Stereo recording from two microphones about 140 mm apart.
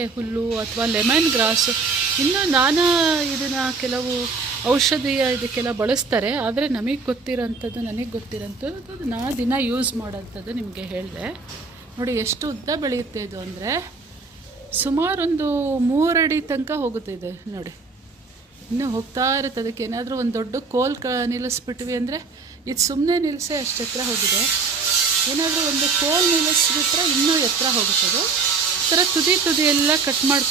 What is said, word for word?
ಹುಲ್ಲು ಅಥವಾ lemon grass, ಇನ್ನೂ ನಾನಾ ಇದನ್ನು ಕೆಲವು ಔಷಧೀಯ ಇದಕ್ಕೆಲ್ಲ ಬಳಸ್ತಾರೆ. ಆದರೆ ನಮಗೆ ಗೊತ್ತಿರೋಂಥದ್ದು ನನಗೆ ಗೊತ್ತಿರೋಂಥದ್ದು ನಾ ದಿನ ಯೂಸ್ ಮಾಡೋಂಥದ್ದು ನಿಮಗೆ ಹೇಳಿದೆ. ನೋಡಿ ಎಷ್ಟು ಉದ್ದ ಬೆಳೆಯುತ್ತೆ ಇದು ಅಂದರೆ ಸುಮಾರೊಂದು ಮೂರಡಿ ತನಕ ಹೋಗುತ್ತೆ ಇದು. ನೋಡಿ ಇನ್ನೂ ಹೋಗ್ತಾ ಇರುತ್ತೆ. ಅದಕ್ಕೆ ಏನಾದರೂ ಒಂದು ದೊಡ್ಡ ಕೋಲ್ ಕ ನಿಲ್ಲಿಸ್ಬಿಟ್ವಿ ಅಂದರೆ ಇದು ಸುಮ್ಮನೆ ನಿಲ್ಲಿಸೇ ಅಷ್ಟು ಎತ್ತರ ಹೋಗಿದೆ. ಏನಾದರೂ ಒಂದು ಕೋಲ್ ನಿಲ್ಲಿಸ್ಬಿಟ್ರೆ ಇನ್ನೂ ಎತ್ತರ ಹೋಗುತ್ತದು. ಈ ಥರ ತುದಿ ತುದಿ ಎಲ್ಲ ಕಟ್ ಮಾಡ್ಕೊಂಡು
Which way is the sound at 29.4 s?
20° right (ahead or behind).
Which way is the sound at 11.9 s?
20° right (ahead or behind).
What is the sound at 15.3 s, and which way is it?
Speech, 15° right (ahead or behind).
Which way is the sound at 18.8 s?
25° right (ahead or behind).